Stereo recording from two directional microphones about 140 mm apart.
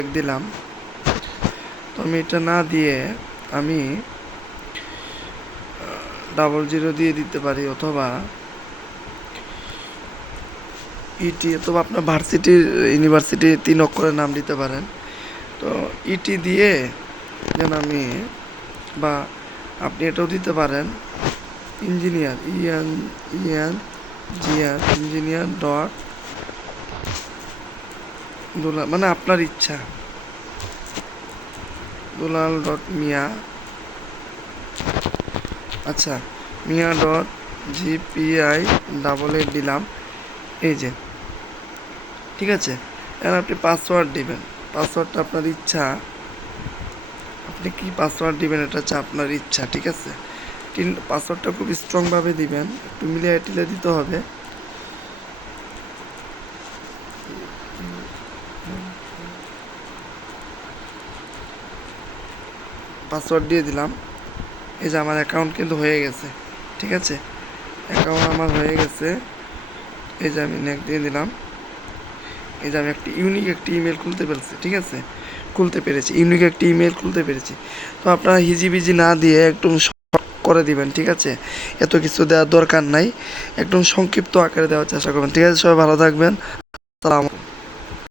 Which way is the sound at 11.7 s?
Centre (ahead or behind).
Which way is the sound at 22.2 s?
15° right (ahead or behind).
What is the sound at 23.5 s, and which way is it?
Speech, 25° right (ahead or behind).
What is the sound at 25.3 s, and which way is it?
Speech, 5° right (ahead or behind).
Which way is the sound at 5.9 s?
10° right (ahead or behind).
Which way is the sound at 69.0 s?
15° right (ahead or behind).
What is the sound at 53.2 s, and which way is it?
Speech, 20° right (ahead or behind).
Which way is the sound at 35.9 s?
25° right (ahead or behind).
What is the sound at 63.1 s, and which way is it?
Speech, 5° right (ahead or behind).